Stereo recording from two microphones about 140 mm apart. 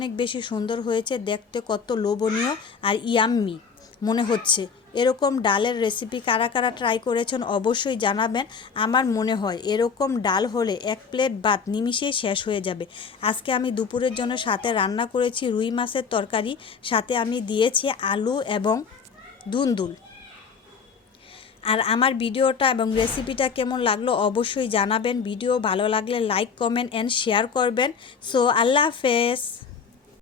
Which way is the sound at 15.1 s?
35° left (ahead or behind).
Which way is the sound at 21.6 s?
40° left (ahead or behind).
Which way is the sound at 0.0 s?
35° left (ahead or behind).